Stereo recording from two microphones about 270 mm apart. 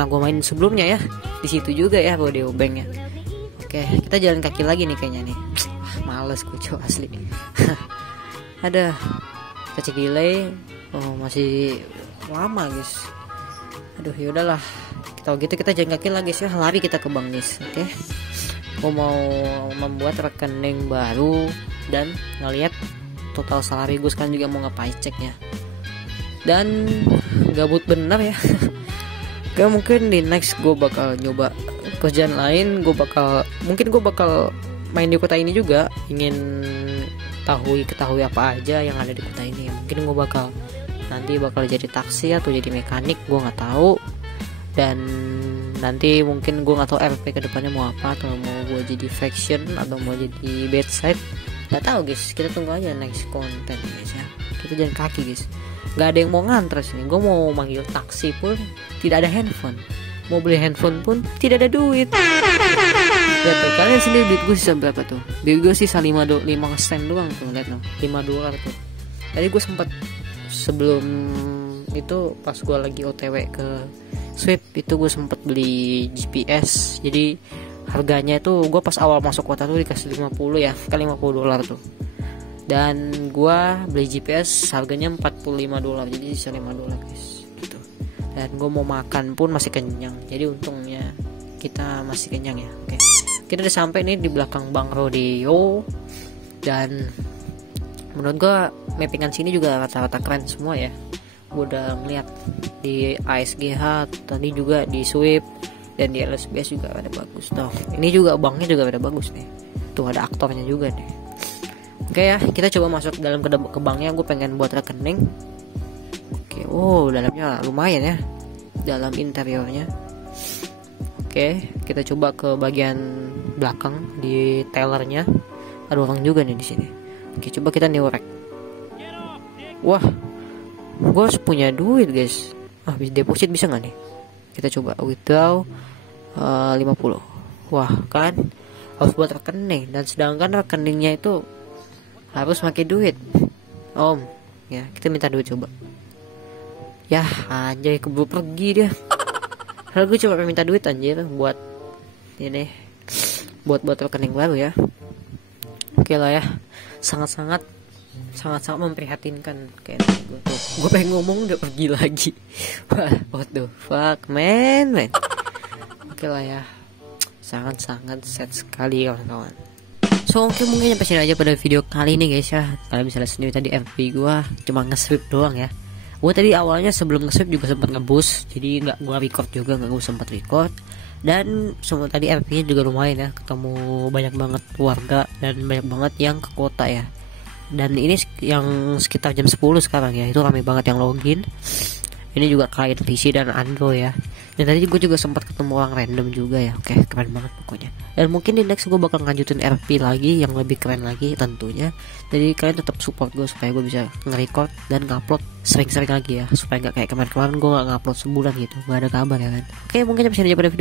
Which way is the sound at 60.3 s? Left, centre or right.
Right.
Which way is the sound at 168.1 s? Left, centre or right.
Right.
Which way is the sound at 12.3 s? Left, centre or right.
Right.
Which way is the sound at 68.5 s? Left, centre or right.
Centre.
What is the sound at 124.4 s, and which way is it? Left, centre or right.
Speech, right.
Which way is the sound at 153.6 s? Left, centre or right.
Right.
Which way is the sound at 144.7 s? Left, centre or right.
Right.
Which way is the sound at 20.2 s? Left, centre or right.
Right.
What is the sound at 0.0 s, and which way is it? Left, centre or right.
Speech, right.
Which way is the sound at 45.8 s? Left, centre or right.
Right.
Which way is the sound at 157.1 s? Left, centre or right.
Right.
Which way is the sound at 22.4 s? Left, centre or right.
Right.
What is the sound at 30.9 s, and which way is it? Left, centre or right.
Speech, right.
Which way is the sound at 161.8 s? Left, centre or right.
Right.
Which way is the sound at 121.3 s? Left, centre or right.
Right.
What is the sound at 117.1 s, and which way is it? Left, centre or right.
Speech, right.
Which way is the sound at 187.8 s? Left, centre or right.
Right.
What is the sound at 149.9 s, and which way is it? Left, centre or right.
A woman's voice, right.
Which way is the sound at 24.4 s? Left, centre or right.
Right.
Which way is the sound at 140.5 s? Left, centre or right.
Right.